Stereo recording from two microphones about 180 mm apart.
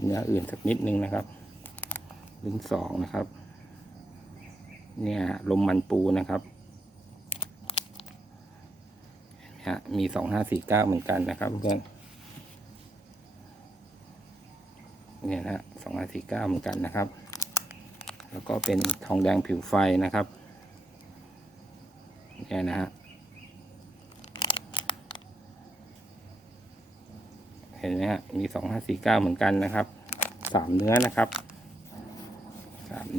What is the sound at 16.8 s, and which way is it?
Speech, 15° left (ahead or behind).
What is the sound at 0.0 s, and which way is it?
Speech, 15° left (ahead or behind).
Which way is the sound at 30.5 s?
25° left (ahead or behind).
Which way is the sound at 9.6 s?
Centre (ahead or behind).